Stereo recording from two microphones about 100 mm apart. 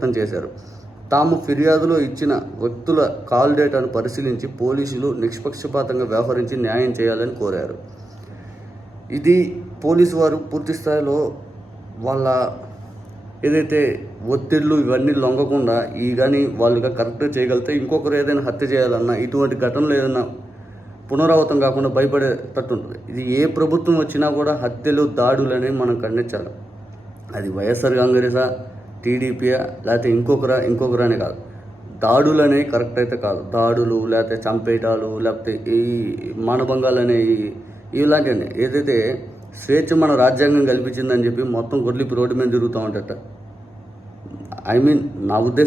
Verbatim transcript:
వ్యక్తం చేశారు. తాము ఫిర్యాదులో ఇచ్చిన వ్యక్తుల కాల్ డేటాను పరిశీలించి పోలీసులు నిష్పక్షపాతంగా వ్యవహరించి న్యాయం చేయాలని కోరారు. ఇది పోలీసు వారు పూర్తి స్థాయిలో వాళ్ళ ఏదైతే ఒత్తిళ్లు ఇవన్నీ లొంగకుండా ఈ కానీ వాళ్ళుగా కరెక్ట్గా చేయగలిగితే ఇంకొకరు ఏదైనా హత్య చేయాలన్నా ఇటువంటి ఘటనలు ఏదైనా పునరావృతం కాకుండా భయపడేటట్టు ఉంటుంది. ఇది ఏ ప్రభుత్వం వచ్చినా కూడా హత్యలు దాడులు అనేవి మనం ఖండించాలి. అది వైఎస్ఆర్ కాంగ్రెసా, టీడీపీయా, లేకపోతే ఇంకొకరా ఇంకొకరా అనే కాదు. దాడులు అనేవి కరెక్ట్ అయితే కాదు. దాడులు లేకపోతే చంపేయటాలు లేకపోతే ఈ మానభంగాలు అనేవి ఇలాంటివన్నీ ఏదైతే స్వేచ్ఛ మన రాజ్యాంగం కల్పించిందని చెప్పి మొత్తం గొడ్లిపి రోడ్డు మీద తిరుగుతూ ఉంటారట. ఐ మీన్ నా ఉద్దేశం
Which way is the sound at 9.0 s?
30° right (ahead or behind).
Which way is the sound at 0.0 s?
35° right (ahead or behind).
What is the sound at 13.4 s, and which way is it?
A man's voice, 20° right (ahead or behind).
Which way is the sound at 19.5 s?
20° right (ahead or behind).